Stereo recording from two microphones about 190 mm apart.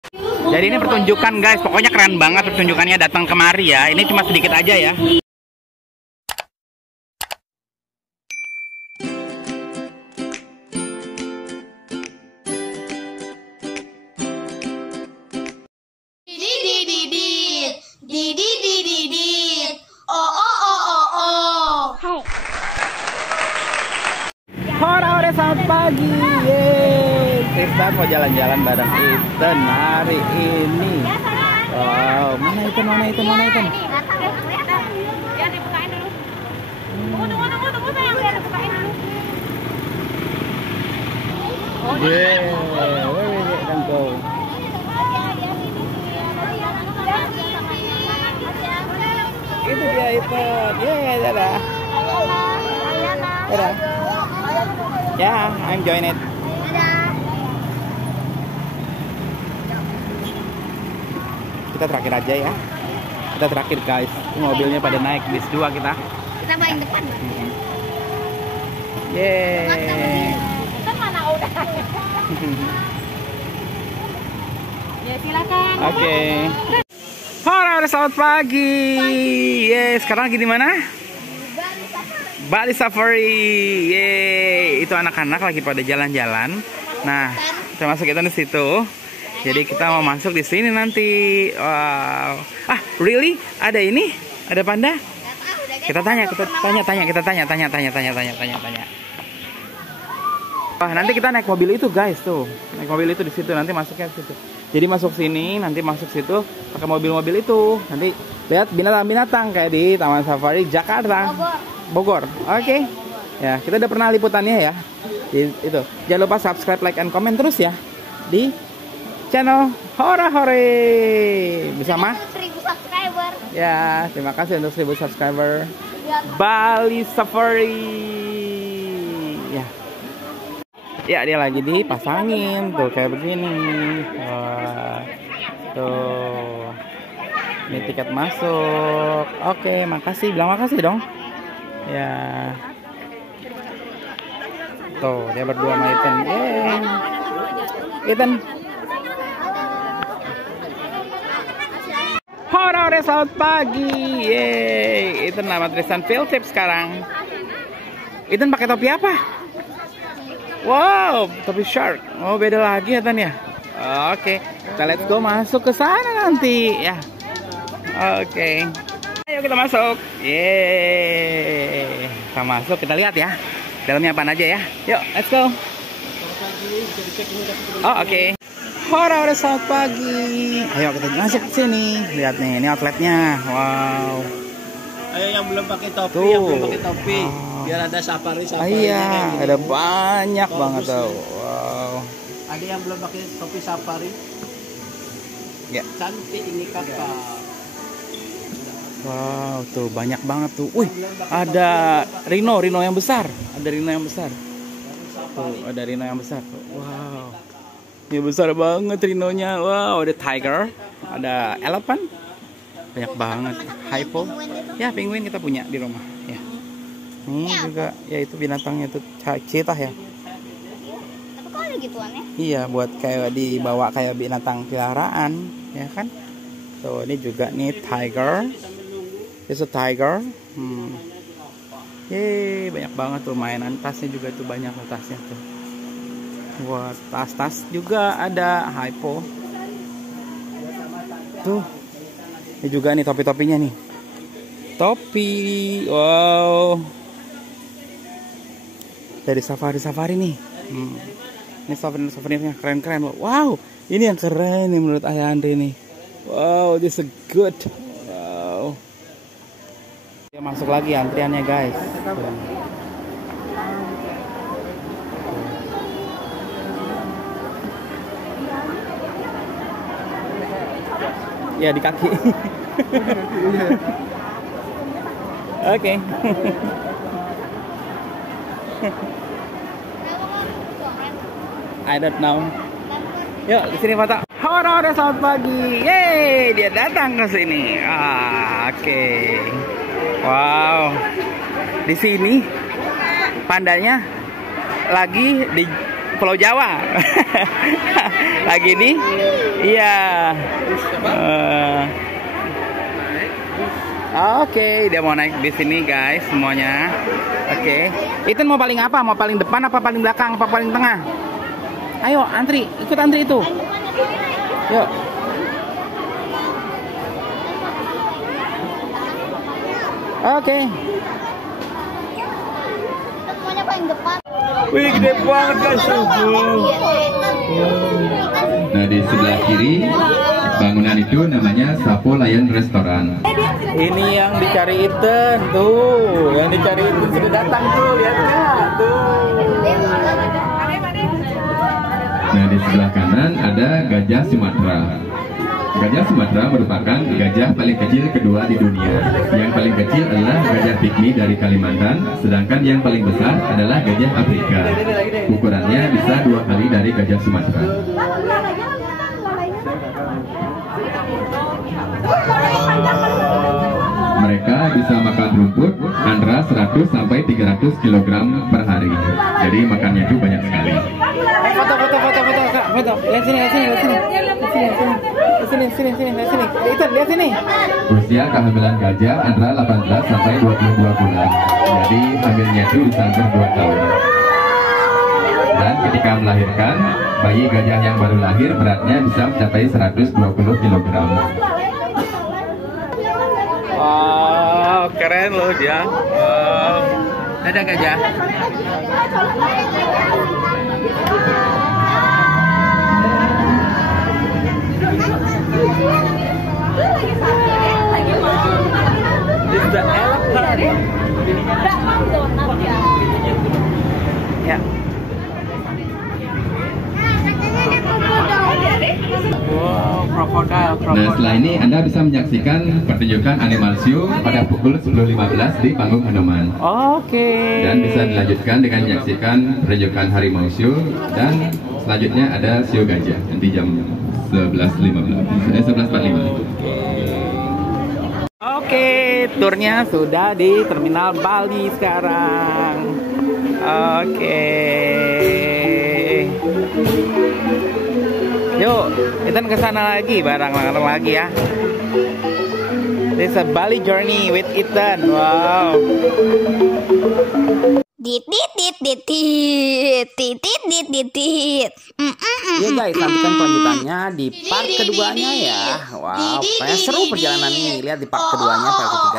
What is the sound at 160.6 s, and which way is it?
Speech, 10° right (ahead or behind).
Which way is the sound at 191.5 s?
10° right (ahead or behind).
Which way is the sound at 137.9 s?
20° right (ahead or behind).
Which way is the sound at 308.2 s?
30° right (ahead or behind).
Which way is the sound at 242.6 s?
20° right (ahead or behind).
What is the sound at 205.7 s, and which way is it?
Speech, centre (ahead or behind).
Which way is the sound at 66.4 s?
50° right (ahead or behind).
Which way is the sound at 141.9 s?
10° right (ahead or behind).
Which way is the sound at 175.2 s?
30° right (ahead or behind).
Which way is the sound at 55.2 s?
15° right (ahead or behind).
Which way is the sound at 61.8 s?
25° right (ahead or behind).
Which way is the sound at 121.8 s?
25° right (ahead or behind).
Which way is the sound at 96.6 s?
20° right (ahead or behind).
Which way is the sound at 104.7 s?
30° right (ahead or behind).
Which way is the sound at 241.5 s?
15° right (ahead or behind).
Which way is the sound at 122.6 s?
10° right (ahead or behind).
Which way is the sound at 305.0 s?
10° right (ahead or behind).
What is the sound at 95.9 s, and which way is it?
Speech, 10° right (ahead or behind).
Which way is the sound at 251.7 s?
10° right (ahead or behind).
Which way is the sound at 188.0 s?
30° right (ahead or behind).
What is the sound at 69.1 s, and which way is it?
Speech, 10° right (ahead or behind).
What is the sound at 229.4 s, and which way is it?
Speech, 25° right (ahead or behind).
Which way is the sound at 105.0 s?
5° right (ahead or behind).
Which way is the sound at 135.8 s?
15° right (ahead or behind).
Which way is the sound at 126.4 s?
10° right (ahead or behind).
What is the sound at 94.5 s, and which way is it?
Speech, 10° left (ahead or behind).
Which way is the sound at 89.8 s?
20° right (ahead or behind).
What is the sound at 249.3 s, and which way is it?
Speech, 20° right (ahead or behind).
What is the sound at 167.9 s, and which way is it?
Speech, 5° right (ahead or behind).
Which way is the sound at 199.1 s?
Centre (ahead or behind).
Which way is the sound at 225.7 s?
5° right (ahead or behind).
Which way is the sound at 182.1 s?
15° right (ahead or behind).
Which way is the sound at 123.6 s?
20° right (ahead or behind).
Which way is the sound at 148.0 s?
20° right (ahead or behind).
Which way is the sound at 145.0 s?
15° right (ahead or behind).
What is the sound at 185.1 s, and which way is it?
Speech, 25° right (ahead or behind).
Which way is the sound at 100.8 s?
10° right (ahead or behind).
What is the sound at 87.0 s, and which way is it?
A child's voice, 5° right (ahead or behind).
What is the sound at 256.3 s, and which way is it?
Music, 30° right (ahead or behind).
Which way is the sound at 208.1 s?
10° right (ahead or behind).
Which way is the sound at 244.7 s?
25° right (ahead or behind).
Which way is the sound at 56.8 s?
60° right (ahead or behind).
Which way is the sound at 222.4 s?
10° right (ahead or behind).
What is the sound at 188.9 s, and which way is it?
Speech, 10° right (ahead or behind).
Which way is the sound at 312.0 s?
25° right (ahead or behind).